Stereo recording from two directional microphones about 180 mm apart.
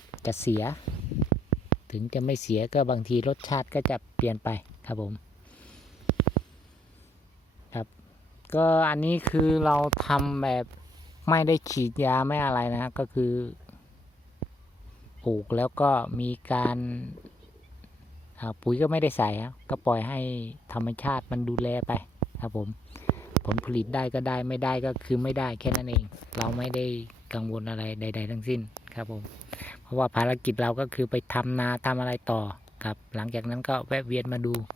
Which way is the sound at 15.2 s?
10° left (ahead or behind).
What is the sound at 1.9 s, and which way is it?
Speech, 40° left (ahead or behind).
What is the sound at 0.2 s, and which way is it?
Speech, 15° left (ahead or behind).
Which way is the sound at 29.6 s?
10° left (ahead or behind).